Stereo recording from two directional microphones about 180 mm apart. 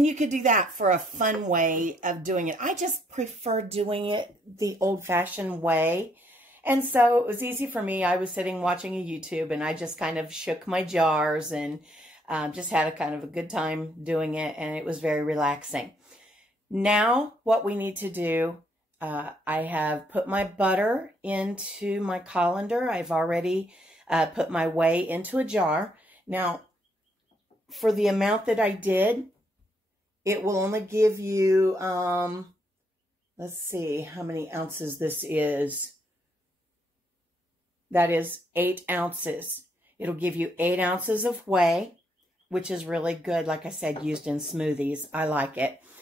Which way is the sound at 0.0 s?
40° right (ahead or behind).